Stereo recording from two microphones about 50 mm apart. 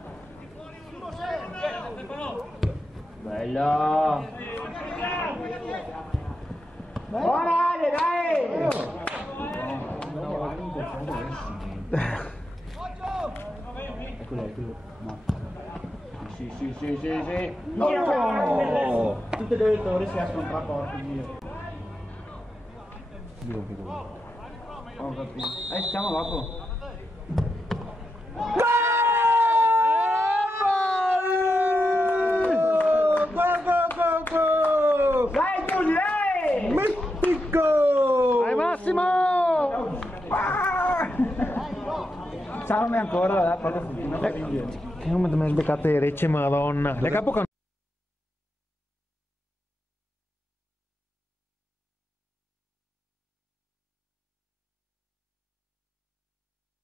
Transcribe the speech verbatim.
Bello! Buona Ale, dai! Eccolo, eccolo. No. Sì, sì, sì, sì, sì. No! Tutte le lettori si escono tra porti, Dio. Dio che dove. Oh, capito. Eh, stiamo dopo. Dai Giulio, dai! Mitico! Dai Massimo! Salve ancora, la porta fortuna. Che come mi hai beccato le recce, madonna. Le capo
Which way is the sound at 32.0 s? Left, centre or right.
Right.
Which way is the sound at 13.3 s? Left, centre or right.
Left.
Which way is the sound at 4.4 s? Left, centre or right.
Left.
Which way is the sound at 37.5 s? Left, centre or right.
Right.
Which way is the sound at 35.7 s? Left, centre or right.
Left.